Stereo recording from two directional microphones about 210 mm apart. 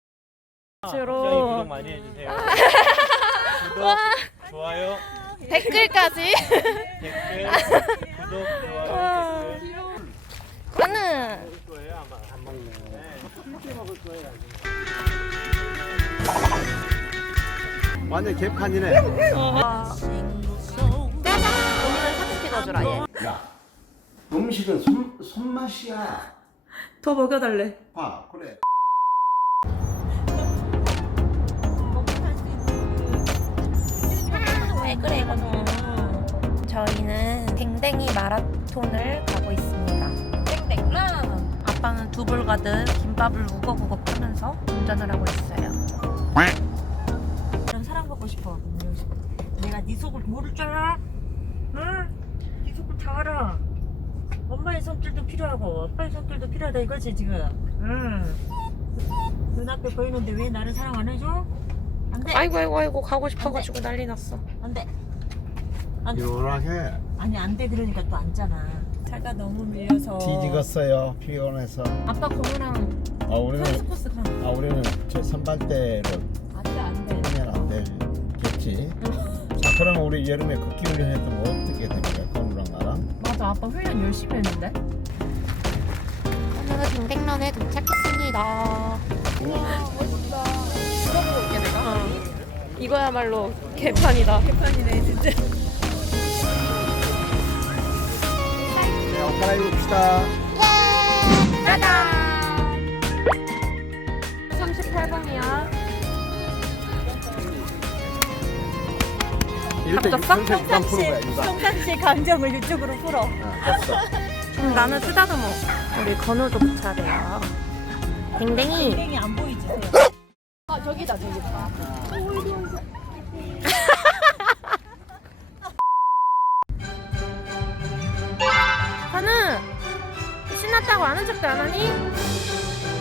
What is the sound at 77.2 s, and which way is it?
Music, centre (ahead or behind).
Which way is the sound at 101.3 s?
Centre (ahead or behind).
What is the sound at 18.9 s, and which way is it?
Speech, 45° right (ahead or behind).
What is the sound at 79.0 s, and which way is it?
Vehicle, centre (ahead or behind).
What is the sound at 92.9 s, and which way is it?
Speech, 5° right (ahead or behind).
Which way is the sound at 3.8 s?
Centre (ahead or behind).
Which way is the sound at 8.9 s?
5° right (ahead or behind).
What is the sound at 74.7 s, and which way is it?
Speech, centre (ahead or behind).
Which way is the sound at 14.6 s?
Centre (ahead or behind).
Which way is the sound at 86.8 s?
Centre (ahead or behind).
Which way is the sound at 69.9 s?
Centre (ahead or behind).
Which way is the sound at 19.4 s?
30° right (ahead or behind).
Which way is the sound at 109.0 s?
5° left (ahead or behind).